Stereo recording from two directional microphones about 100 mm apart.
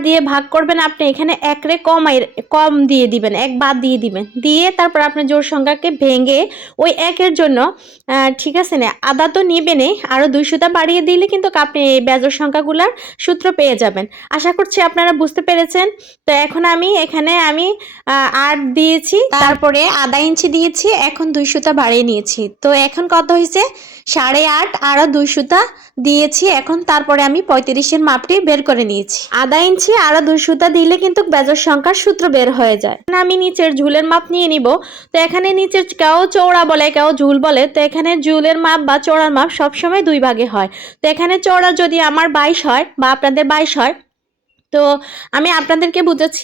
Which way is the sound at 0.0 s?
20° right (ahead or behind).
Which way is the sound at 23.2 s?
25° right (ahead or behind).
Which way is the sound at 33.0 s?
15° right (ahead or behind).